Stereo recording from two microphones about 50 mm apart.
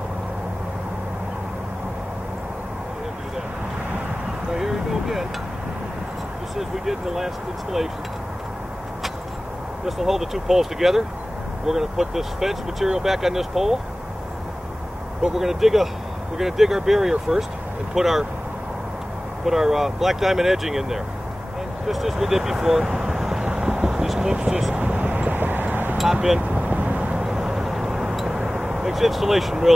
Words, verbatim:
So here we go again, just as we did in the last installation. This will hold the two poles together. We're going to put this fence material back on this pole, but we're going to dig a we're going to dig our barrier first and put our put our uh, black diamond edging in there. And just as we did before, these clips just hop in. Makes installation real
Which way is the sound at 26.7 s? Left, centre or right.
Right.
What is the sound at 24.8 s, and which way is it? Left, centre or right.
Vehicle, right.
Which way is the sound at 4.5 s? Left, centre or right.
Centre.